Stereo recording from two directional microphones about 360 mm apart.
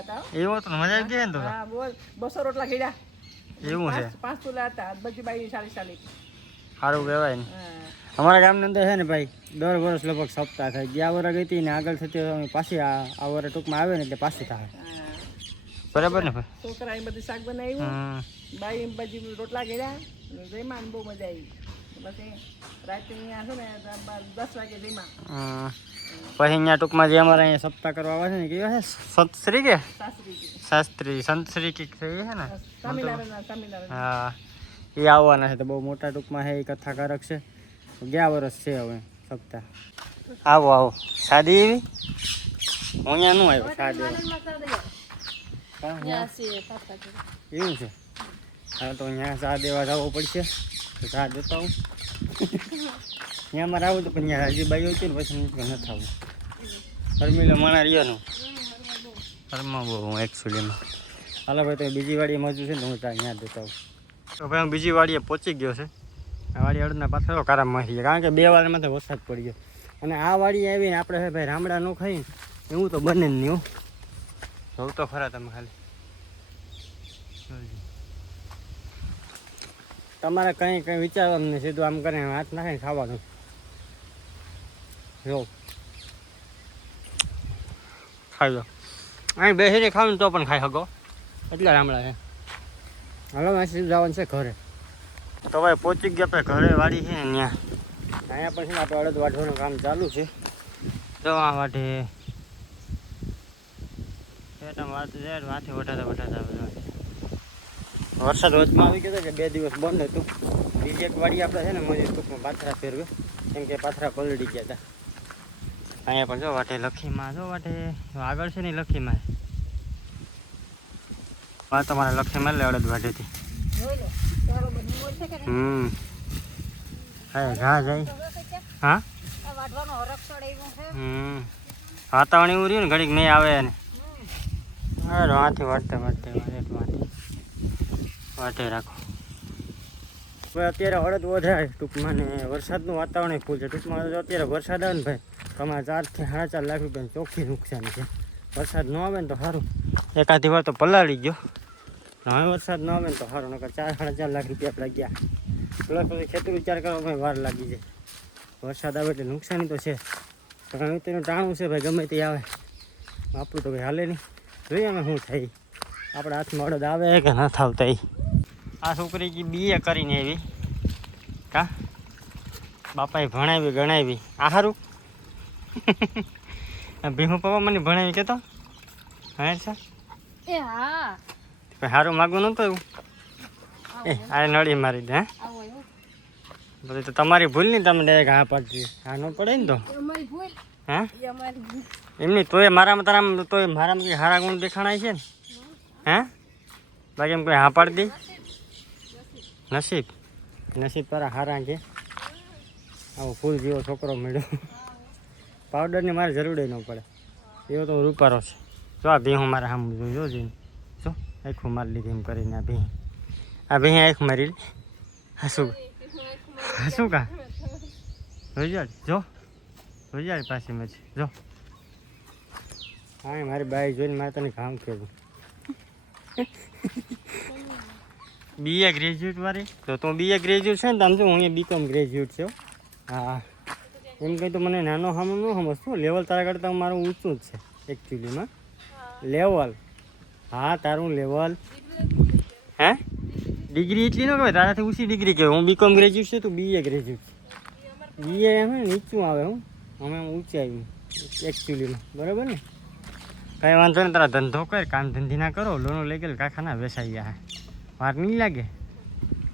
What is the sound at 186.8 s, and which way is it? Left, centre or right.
Speech, centre.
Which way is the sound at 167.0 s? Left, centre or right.
Centre.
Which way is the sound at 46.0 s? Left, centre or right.
Centre.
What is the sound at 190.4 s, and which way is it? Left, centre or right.
Speech, centre.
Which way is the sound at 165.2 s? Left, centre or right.
Centre.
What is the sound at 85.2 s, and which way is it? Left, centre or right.
Speech, centre.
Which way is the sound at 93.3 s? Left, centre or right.
Right.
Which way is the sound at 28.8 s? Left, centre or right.
Right.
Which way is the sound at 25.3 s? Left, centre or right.
Centre.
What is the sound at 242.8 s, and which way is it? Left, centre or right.
Speech, centre.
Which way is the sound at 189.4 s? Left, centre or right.
Right.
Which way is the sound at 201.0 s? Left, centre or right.
Centre.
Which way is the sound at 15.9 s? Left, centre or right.
Centre.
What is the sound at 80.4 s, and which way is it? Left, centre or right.
Speech, centre.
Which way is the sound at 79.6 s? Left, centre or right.
Right.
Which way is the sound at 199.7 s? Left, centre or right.
Centre.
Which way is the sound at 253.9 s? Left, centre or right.
Centre.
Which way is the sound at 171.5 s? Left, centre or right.
Centre.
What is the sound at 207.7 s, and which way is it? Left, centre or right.
Speech, centre.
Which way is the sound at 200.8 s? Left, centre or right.
Right.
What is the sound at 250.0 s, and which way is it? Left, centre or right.
Speech, centre.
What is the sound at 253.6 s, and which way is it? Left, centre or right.
Speech, right.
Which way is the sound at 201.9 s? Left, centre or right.
Centre.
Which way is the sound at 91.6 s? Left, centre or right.
Right.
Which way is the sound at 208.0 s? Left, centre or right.
Right.